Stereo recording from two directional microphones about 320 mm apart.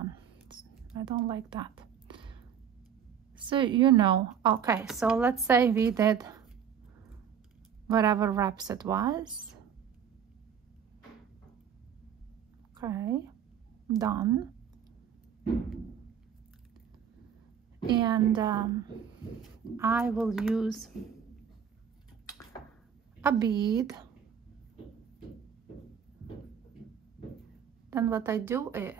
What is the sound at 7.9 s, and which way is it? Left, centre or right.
A woman's voice, centre.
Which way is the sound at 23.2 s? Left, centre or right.
Centre.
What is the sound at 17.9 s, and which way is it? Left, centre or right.
A woman's voice, centre.